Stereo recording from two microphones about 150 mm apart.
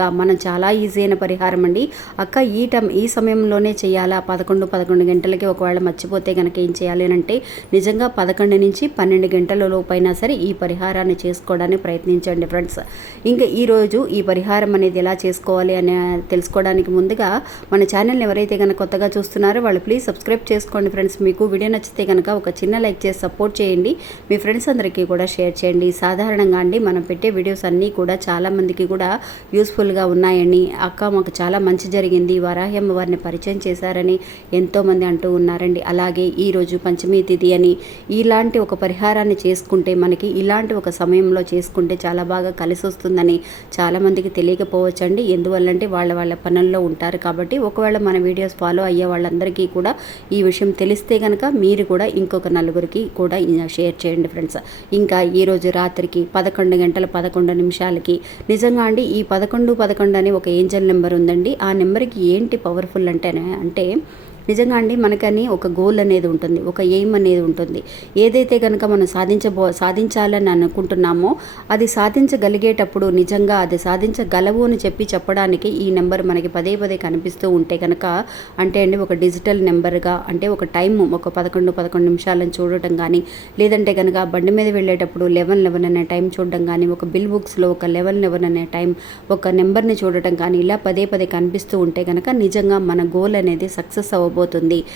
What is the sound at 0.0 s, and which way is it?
A woman's voice, 20° right (ahead or behind).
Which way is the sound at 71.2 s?
20° right (ahead or behind).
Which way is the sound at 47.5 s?
20° right (ahead or behind).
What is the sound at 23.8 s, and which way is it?
A woman's voice, 20° right (ahead or behind).